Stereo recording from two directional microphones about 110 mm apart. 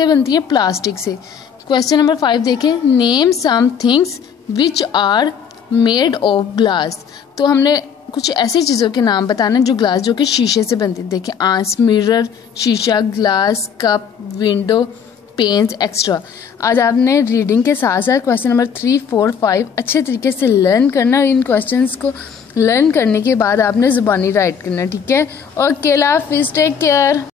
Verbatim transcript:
बनती है प्लास्टिक से। क्वेश्चन नंबर फाइव देखें, name some things which are made of glass. तो हमने कुछ ऐसी चीज़ों के नाम बताने जो ग्लास जो कि शीशे से बनती है। देखें, आंच, मिरर, शीशा, glass, cup, window, pens extra. आज आपने रीडिंग के साथ साथ question number three four five अच्छे तरीके से लर्न करना। इन क्वेश्चंस को लर्न करने के बाद आपने ज़ुबानी राइट करना, ठीक है। Okay, take care.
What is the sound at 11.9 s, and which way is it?
A woman's voice, 35° left (ahead or behind).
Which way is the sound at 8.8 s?
40° left (ahead or behind).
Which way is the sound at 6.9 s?
30° left (ahead or behind).